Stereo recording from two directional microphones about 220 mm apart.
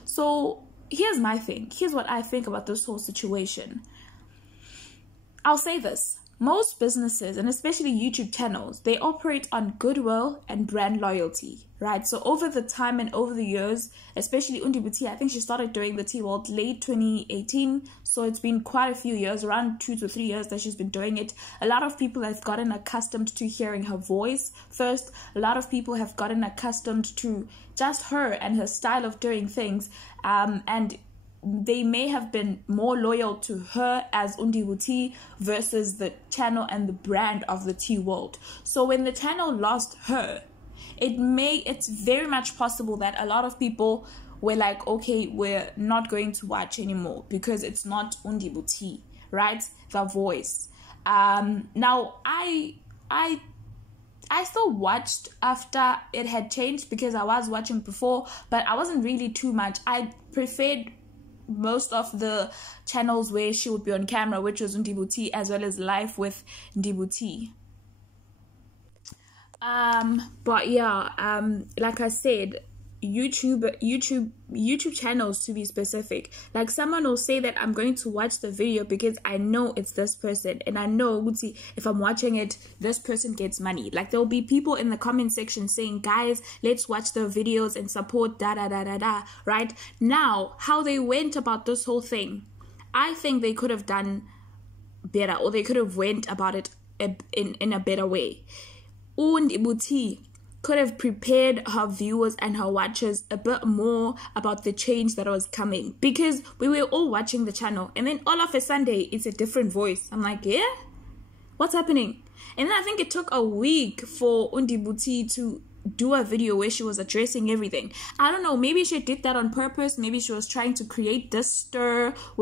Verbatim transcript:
So here's my thing. Here's what I think about this whole situation. I'll say this. Most businesses, and especially YouTube channels, they operate on goodwill and brand loyalty, right? So over the time and over the years, especially Undibuti, I think she started doing the Tea World late twenty eighteen. So it's been quite a few years, around two to three years that she's been doing it. A lot of people have gotten accustomed to hearing her voice first. A lot of people have gotten accustomed to just her and her style of doing things. Um, and they may have been more loyal to her as Undibuti versus the channel and the brand of the Tea World. So when the channel lost her, it may it's very much possible that a lot of people were like, okay, we're not going to watch anymore because it's not Undibuti, right? The voice. Um, now I I I still watched after it had changed because I was watching before, but I wasn't really too much. I preferred most of the channels where she would be on camera, which was Undibuti, as well as Live with Ndibuti. Um, but yeah, um, like I said, YouTube, YouTube, YouTube channels, to be specific, like someone will say that I'm going to watch the video because I know it's this person, and I know if I'm watching it, this person gets money. Like there'll be people in the comment section saying, guys, let's watch the videos and support da da da da da. Right now, how they went about this whole thing, I think they could have done better, or they could have went about it in in a better way. Undibuti could have prepared her viewers and her watchers a bit more about the change that was coming, because we were all watching the channel and then all of a Sunday it's a different voice. I'm like, yeah, what's happening? And then I think it took a week for Undibuti to do a video where she was addressing everything. I don't know, maybe she did that on purpose. Maybe she was trying to create this stir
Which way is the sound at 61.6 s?
15° left (ahead or behind).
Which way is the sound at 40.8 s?
15° left (ahead or behind).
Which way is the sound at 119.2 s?
25° left (ahead or behind).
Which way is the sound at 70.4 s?
5° left (ahead or behind).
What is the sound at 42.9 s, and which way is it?
Speech, 30° left (ahead or behind).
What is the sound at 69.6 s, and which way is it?
Speech, 25° left (ahead or behind).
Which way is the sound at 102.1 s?
10° left (ahead or behind).